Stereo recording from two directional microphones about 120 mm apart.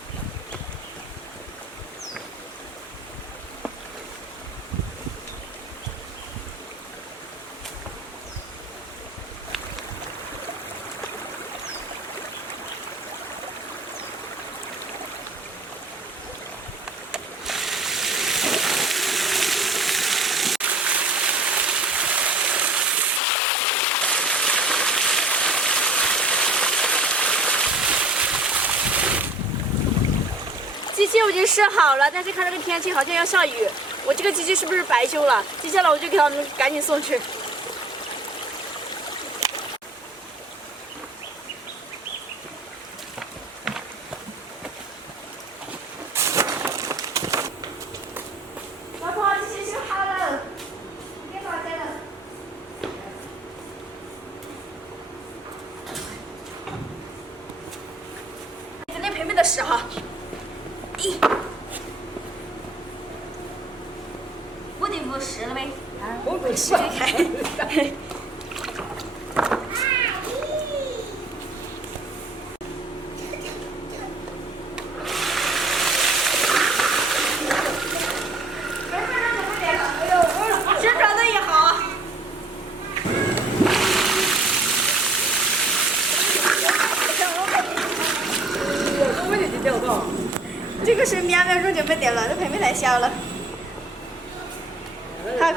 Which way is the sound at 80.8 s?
10° right (ahead or behind).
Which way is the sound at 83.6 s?
Centre (ahead or behind).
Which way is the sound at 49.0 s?
20° right (ahead or behind).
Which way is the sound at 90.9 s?
Centre (ahead or behind).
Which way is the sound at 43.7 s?
5° right (ahead or behind).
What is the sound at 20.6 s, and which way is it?
Stream, 10° right (ahead or behind).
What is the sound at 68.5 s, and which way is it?
Boat, centre (ahead or behind).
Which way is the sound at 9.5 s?
Centre (ahead or behind).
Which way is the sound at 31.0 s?
Centre (ahead or behind).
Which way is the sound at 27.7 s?
10° right (ahead or behind).